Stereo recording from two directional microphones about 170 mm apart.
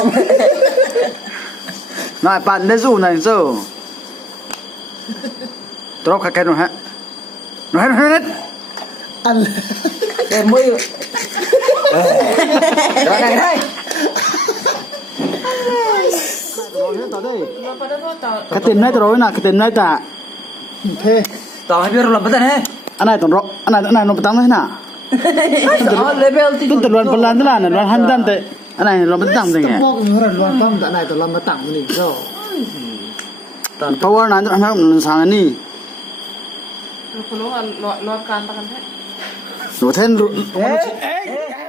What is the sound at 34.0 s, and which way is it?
A man's voice, 15° left (ahead or behind).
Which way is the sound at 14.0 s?
70° left (ahead or behind).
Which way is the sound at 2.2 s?
Centre (ahead or behind).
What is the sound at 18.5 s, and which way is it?
Speech, 15° left (ahead or behind).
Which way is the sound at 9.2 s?
65° left (ahead or behind).